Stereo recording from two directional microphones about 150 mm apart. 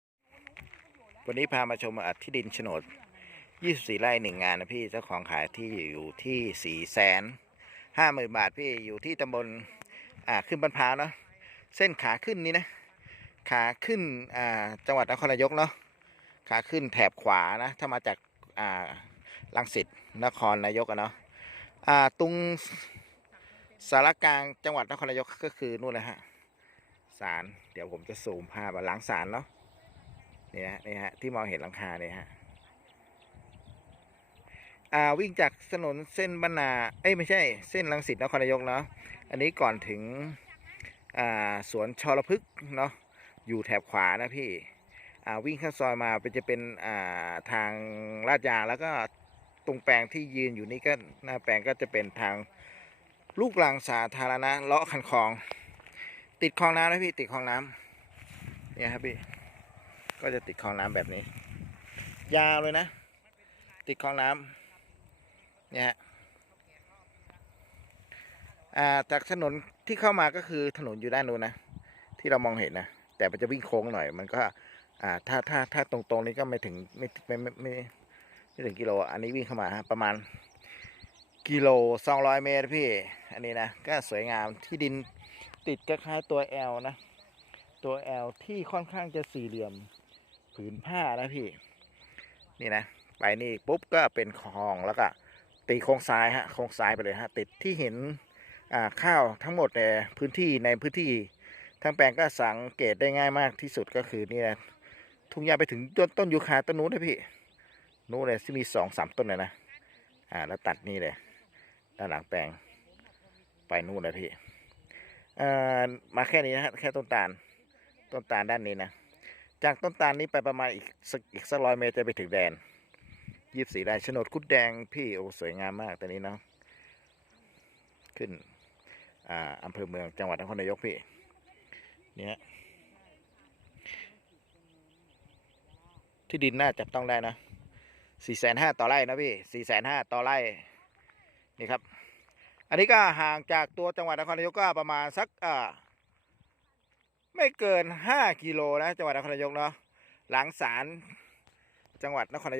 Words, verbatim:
วันนี้พามาชมอัดที่ดินโฉนดยี่สิบสี่ไร่หนึ่งงานนะพี่เจ้าของขายที่อยู่ที่สี่แสนห้าหมื่นบาทพี่อยู่ที่ตำบลอ่าขึ้นบ้านพร้าวเนาะเส้นขาขึ้นนี่นะขาขึ้นอ่าจังหวัดนครนายกเนาะขาขึ้นแถบขวานะถ้ามาจากอ่ารังสิตนครนายกอะเนาะอ่าตรงสารกลางจังหวัดนครนายกก็คือนู่นนะฮะศาลเดี๋ยวผมจะซูมภาพหลังศาลเนาะนี่ฮะนี่ฮะที่มองเห็นหลังคาเนี่ยฮะอ่าวิ่งจากถนนเส้นบ้านนาเอ้ยไม่ใช่เส้นรังสิตนครนายกเนาะอันนี้ก่อนถึงอ่าสวนชลพฤกษ์เนาะอยู่แถบขวานะพี่อ่าวิ่งเข้าซอยมาเป็นจะเป็นอ่าทางลาดยางแล้วก็ตรงแปลงที่ยืนอยู่นี่ก็หน้าแปลงก็จะเป็นทางลูกรังสาธารณะเลาะคันคลองติดคลองน้ำนะพี่ติดคลองน้ำเนี่ยครับพี่ก็จะติดคลองน้ำแบบนี้ยาวเลยนะติดคลองน้ำเนี่ยฮะอ่าจากถนนที่เข้ามาก็คือถนนอยู่ด้านนู้นนะที่เรามองเห็นนะแต่มันจะวิ่งโค้งหน่อยมันก็อ่าถ้าถ้าถ้าตรงๆนี้ก็ไม่ถึงไม่ไม่ไม่ไม่ไม่ถึงกิโลอันนี้วิ่งเข้ามาฮะประมาณกิโลสองร้อยเมตรพี่อันนี้นะก็สวยงามที่ดินติดคล้ายๆตัว L นะตัว L ที่ค่อนข้างจะสี่เหลี่ยมผืนผ้านะพี่นี่นะไปนี่ปุ๊บก็เป็นคลองแล้วก็ตีโค้งซ้ายฮะโค้งซ้ายไปเลยฮะติดที่เห็นอ่าข้าวทั้งหมดในพื้นที่ในพื้นที่ทั้งแปลงก็สังเกตได้ง่ายมากที่สุดก็คือนี่นะทุ่งหญ้าไปถึงต้นต้นยูคาต้นนู้นนะพี่นู้นเลยที่มีสองสามต้นเลยนะอ่าแล้วตัดนี่เลยด้านหลังแปลงไปนู่นเลยพี่อ่ามาแค่นี้นะฮะแค่ต้นตาลต้นตาลด้านนี้นะจากต้นตาลนี้ไปประมาณอีกสักอีกสักร้อยเมตรจะไปถึงแดนยี่สิบสี่ไร่โฉนดคุดแดงพี่โอ้สวยงามมากตอนนี้เนาะขึ้นอ่าอำเภอเมืองจังหวัดนครนายกพี่เนี่ยที่ดินน่าจับต้องได้นะสี่แสนห้าต่อไร่นะพี่สี่แสนห้าต่อไร่นี่ครับอันนี้ก็ห่างจากตัวจังหวัดนครนายกก็ประมาณสักอ่าไม่เกินห้ากิโลนะจังหวัดนครนายกเนาะหลังศาลจังหวัดนครนายก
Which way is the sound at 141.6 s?
25° left (ahead or behind).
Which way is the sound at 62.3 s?
50° left (ahead or behind).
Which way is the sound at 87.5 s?
40° left (ahead or behind).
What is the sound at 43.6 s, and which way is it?
Speech, 10° left (ahead or behind).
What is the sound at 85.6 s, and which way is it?
Speech, 35° left (ahead or behind).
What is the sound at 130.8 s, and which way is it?
Speech, 20° left (ahead or behind).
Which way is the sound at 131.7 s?
25° left (ahead or behind).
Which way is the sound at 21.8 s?
25° left (ahead or behind).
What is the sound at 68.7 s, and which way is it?
Speech, 25° left (ahead or behind).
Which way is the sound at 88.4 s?
40° left (ahead or behind).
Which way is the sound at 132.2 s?
45° left (ahead or behind).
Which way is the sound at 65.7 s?
30° left (ahead or behind).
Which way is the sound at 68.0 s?
30° left (ahead or behind).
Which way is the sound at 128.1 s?
20° left (ahead or behind).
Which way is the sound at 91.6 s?
15° left (ahead or behind).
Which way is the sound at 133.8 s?
35° left (ahead or behind).